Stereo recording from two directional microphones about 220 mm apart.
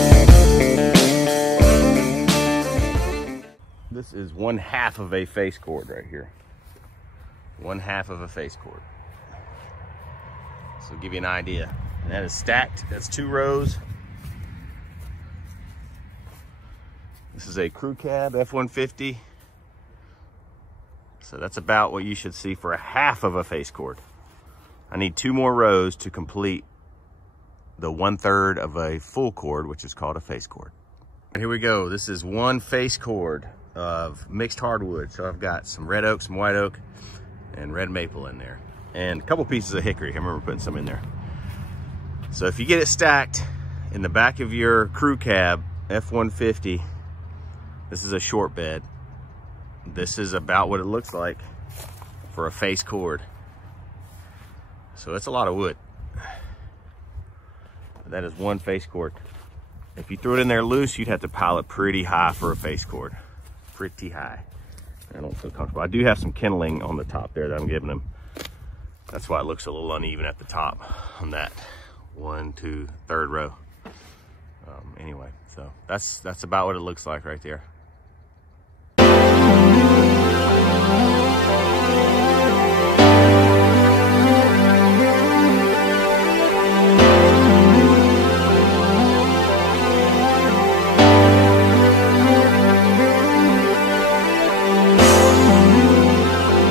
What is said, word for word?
This is one half of a face cord right here. One half of a face cord. So I'll give you an idea. And that is stacked. That's two rows. This is a crew cab F one fifty. So that's about what you should see for a half of a face cord. I need two more rows to complete the one third of a full cord, which is called a face cord. And here we go. This is one face cord of mixed hardwood. So I've got some red oak, some white oak, and red maple in there. And a couple pieces of hickory. I remember putting some in there. So if you get it stacked in the back of your crew cab F one fifty, this is a short bed. This is about what it looks like for a face cord. So it's a lot of wood. That is one face cord. If you threw it in there loose, you'd have to pile it pretty high for a face cord. Pretty high. I don't feel comfortable. I do have some kindling on the top there that I'm giving them. That's why it looks a little uneven at the top on that one, two, third row. Um, anyway, so that's that's about what it looks like right there.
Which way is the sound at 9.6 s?
40° left (ahead or behind).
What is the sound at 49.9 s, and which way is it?
Speech, 5° left (ahead or behind).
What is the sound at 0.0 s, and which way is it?
Music, centre (ahead or behind).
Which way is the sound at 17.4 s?
Centre (ahead or behind).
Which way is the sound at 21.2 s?
5° left (ahead or behind).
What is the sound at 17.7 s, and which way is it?
Speech, 15° right (ahead or behind).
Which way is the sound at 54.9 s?
5° left (ahead or behind).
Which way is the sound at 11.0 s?
Centre (ahead or behind).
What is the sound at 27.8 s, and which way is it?
Speech, 10° left (ahead or behind).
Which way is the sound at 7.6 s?
5° left (ahead or behind).